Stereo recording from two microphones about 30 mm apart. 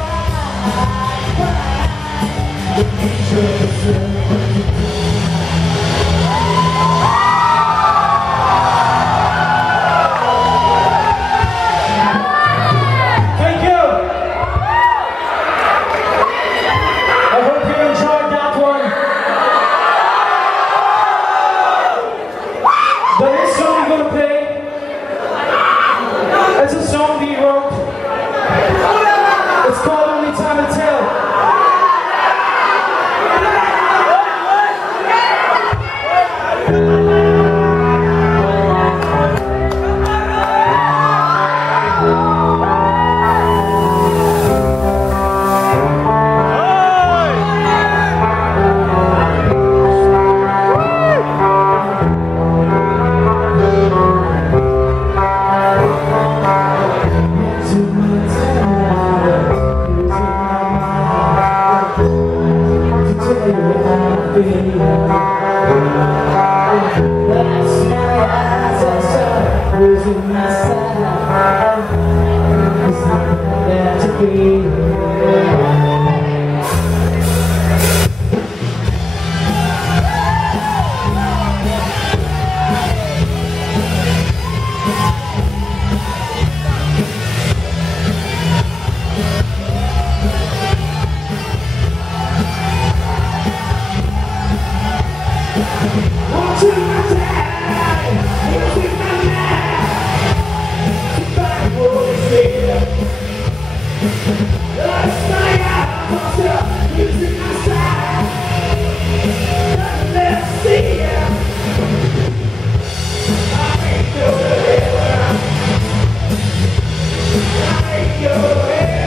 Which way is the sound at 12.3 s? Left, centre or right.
Centre.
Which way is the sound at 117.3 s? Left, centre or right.
Centre.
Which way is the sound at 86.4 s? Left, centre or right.
Centre.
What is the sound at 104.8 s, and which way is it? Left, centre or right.
Music, centre.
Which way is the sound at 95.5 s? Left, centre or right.
Centre.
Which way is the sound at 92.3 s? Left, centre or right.
Centre.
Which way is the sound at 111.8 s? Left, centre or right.
Centre.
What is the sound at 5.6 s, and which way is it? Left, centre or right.
Music, centre.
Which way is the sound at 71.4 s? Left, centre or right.
Centre.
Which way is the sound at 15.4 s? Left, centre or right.
Centre.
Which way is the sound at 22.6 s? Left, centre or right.
Centre.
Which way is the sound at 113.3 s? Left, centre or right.
Centre.